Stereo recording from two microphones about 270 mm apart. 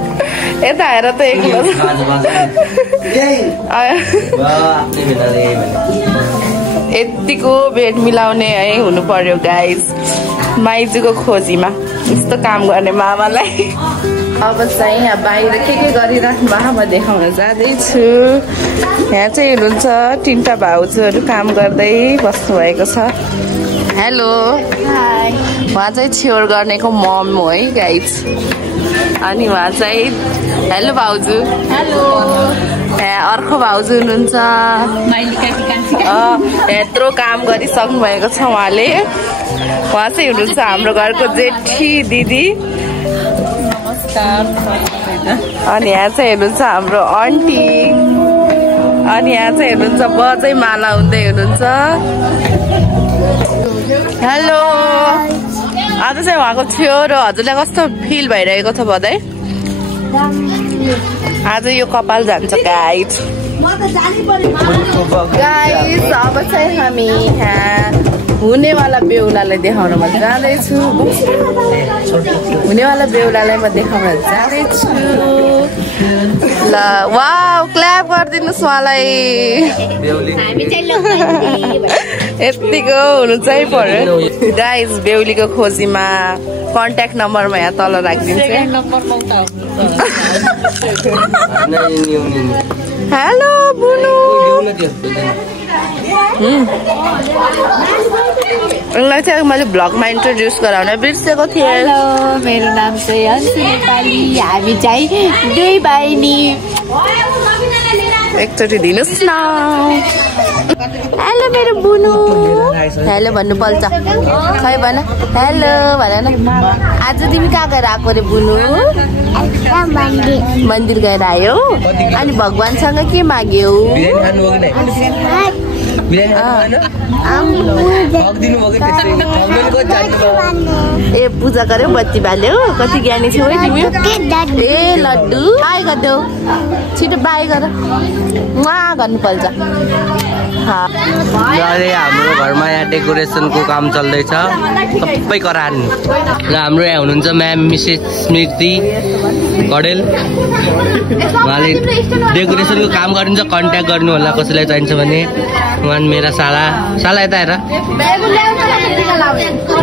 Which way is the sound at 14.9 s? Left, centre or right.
Centre.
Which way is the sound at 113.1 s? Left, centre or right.
Centre.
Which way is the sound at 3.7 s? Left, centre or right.
Centre.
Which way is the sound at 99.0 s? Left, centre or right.
Centre.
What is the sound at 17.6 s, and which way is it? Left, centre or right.
A woman's voice, centre.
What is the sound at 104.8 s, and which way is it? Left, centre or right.
A woman's voice, centre.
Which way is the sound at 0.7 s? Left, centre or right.
Centre.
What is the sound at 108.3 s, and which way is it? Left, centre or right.
A woman's voice, centre.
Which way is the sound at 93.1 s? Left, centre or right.
Centre.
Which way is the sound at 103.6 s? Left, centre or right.
Right.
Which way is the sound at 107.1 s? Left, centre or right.
Right.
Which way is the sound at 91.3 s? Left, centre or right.
Centre.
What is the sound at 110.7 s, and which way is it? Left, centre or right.
Speech, centre.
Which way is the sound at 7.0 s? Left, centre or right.
Centre.